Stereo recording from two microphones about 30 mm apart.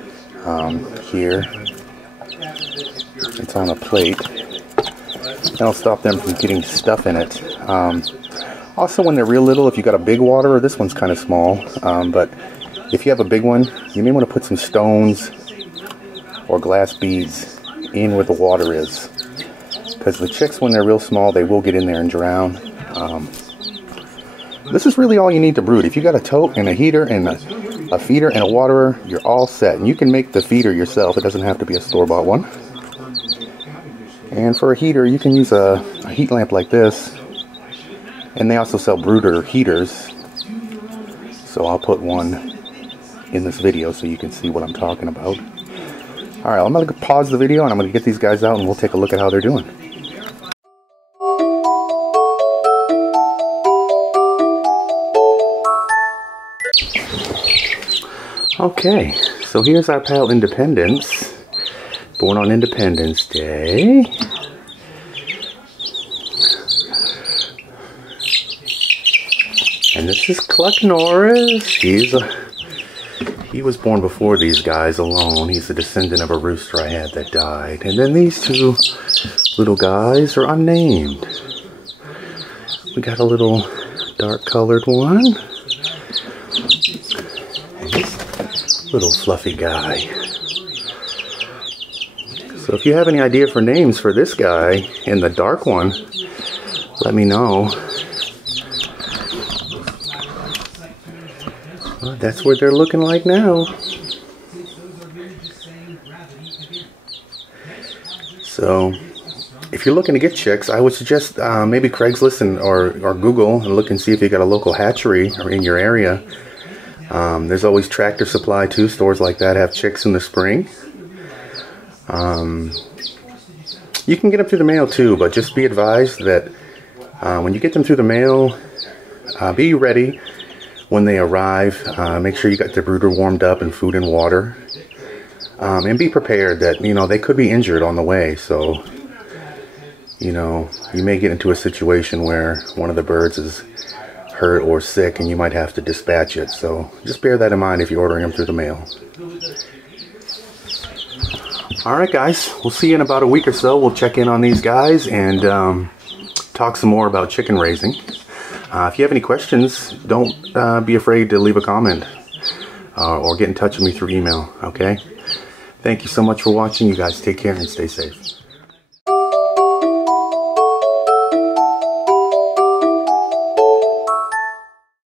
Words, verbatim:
um, here. It's on a plate. That'll stop them from getting stuff in it. Um, also, when they're real little, if you got a big waterer, this one's kind of small, um, but if you have a big one, you may want to put some stones or glass beads in where the water is, because the chicks, when they're real small, they will get in there and drown. Um, this is really all you need to brood. If you got a tote and a heater and a, a feeder and a waterer, you're all set. And you can make the feeder yourself. It doesn't have to be a store-bought one. And for a heater, you can use a, a heat lamp like this. And they also sell brooder heaters. So I'll put one in this video so you can see what I'm talking about. Alright, I'm going to pause the video and I'm going to get these guys out and we'll take a look at how they're doing. Okay, so here's our pal Independence. Born on Independence Day. And this is Cluck Norris. He's a, he was born before these guys alone. He's a descendant of a rooster I had that died. And then these two little guys are unnamed. We got a little dark colored one. Little fluffy guy. So if you have any idea for names for this guy and the dark one, let me know. Well, that's what they're looking like now. So if you're looking to get chicks, I would suggest uh, maybe Craigslist and, or, or Google and look and see if you got a local hatchery or in your area. Um, there's always Tractor Supply too. Stores like that have chicks in the spring. Um, you can get them through the mail too, but just be advised that uh, when you get them through the mail, uh, be ready when they arrive. Uh, make sure you got the brooder warmed up and food and water. Um, and be prepared that, you know, they could be injured on the way. So, you know, you may get into a situation where one of the birds is hurt or sick and you might have to dispatch it. So just bear that in mind if you're ordering them through the mail. Alright guys, we'll see you in about a week or so. We'll check in on these guys and um, talk some more about chicken raising. Uh, if you have any questions, don't uh, be afraid to leave a comment uh, or get in touch with me through email, okay? Thank you so much for watching. You guys take care and stay safe.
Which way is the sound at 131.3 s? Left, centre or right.
Centre.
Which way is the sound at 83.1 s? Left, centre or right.
Centre.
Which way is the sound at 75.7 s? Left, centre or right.
Left.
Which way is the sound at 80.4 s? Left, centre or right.
Centre.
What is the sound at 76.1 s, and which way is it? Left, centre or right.
Speech, left.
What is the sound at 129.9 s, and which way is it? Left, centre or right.
Speech, centre.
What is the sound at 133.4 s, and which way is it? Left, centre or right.
Speech, left.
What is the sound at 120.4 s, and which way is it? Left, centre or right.
Speech, centre.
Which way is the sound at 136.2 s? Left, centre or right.
Left.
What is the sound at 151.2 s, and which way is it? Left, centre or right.
Chicken, centre.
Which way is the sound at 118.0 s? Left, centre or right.
Centre.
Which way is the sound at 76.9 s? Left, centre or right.
Centre.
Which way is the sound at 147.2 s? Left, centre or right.
Left.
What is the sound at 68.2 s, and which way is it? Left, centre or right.
Bird, left.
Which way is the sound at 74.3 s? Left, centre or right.
Left.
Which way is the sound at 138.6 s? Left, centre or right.
Centre.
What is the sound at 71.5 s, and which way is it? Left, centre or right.
Speech, centre.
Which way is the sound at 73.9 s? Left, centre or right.
Centre.